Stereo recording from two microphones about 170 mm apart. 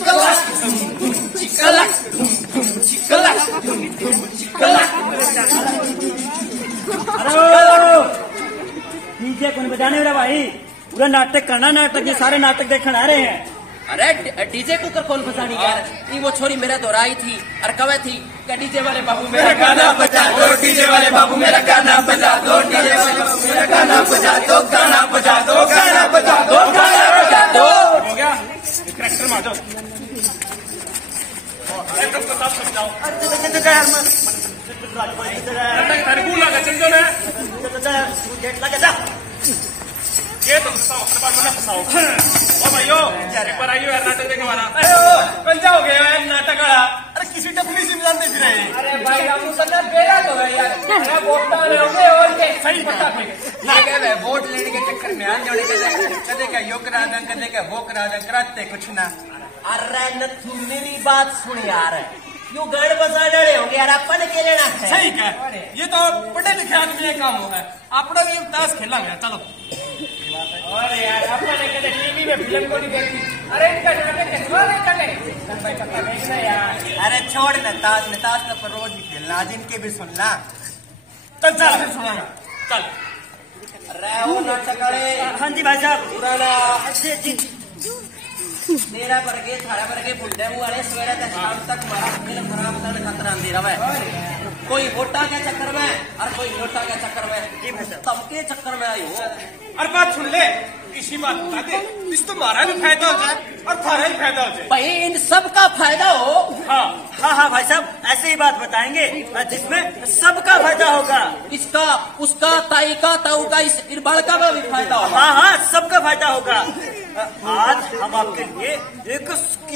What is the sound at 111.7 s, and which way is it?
Speech, 10° left (ahead or behind).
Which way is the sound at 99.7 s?
5° left (ahead or behind).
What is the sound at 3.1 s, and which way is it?
Jingle bell, centre (ahead or behind).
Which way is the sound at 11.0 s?
15° left (ahead or behind).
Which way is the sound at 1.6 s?
Centre (ahead or behind).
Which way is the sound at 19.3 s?
Centre (ahead or behind).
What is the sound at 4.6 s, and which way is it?
Chatter, 5° left (ahead or behind).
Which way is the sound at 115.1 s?
5° right (ahead or behind).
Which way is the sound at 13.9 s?
Centre (ahead or behind).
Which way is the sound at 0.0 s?
Centre (ahead or behind).